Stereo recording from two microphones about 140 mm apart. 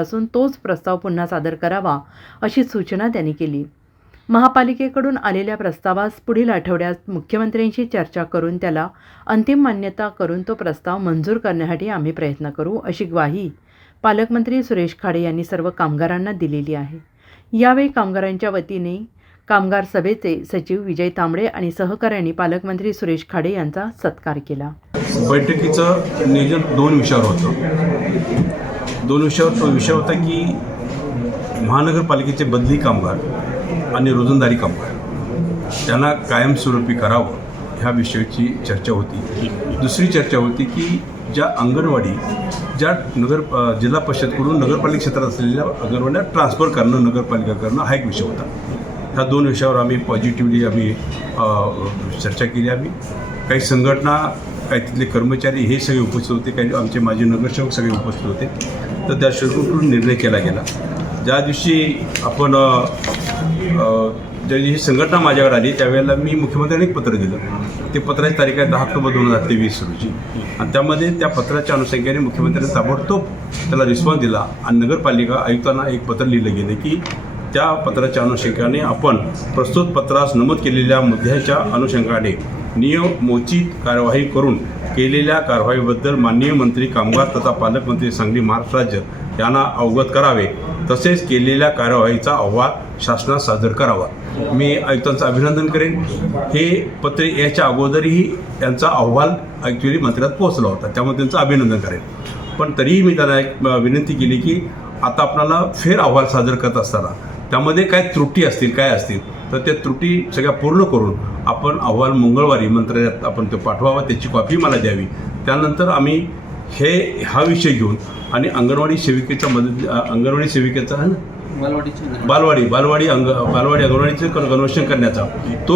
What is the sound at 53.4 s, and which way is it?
A man's voice, centre (ahead or behind).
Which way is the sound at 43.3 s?
Centre (ahead or behind).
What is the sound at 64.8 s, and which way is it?
A man's voice, 5° left (ahead or behind).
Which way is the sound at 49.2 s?
5° left (ahead or behind).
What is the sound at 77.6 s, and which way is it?
Speech, 5° left (ahead or behind).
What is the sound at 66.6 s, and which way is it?
A man's voice, 10° left (ahead or behind).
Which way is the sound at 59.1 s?
5° left (ahead or behind).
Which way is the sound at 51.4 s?
5° left (ahead or behind).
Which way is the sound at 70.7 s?
5° left (ahead or behind).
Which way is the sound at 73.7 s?
5° left (ahead or behind).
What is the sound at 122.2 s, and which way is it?
A man's voice, 5° left (ahead or behind).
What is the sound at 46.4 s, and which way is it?
A man's voice, centre (ahead or behind).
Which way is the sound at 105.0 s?
5° left (ahead or behind).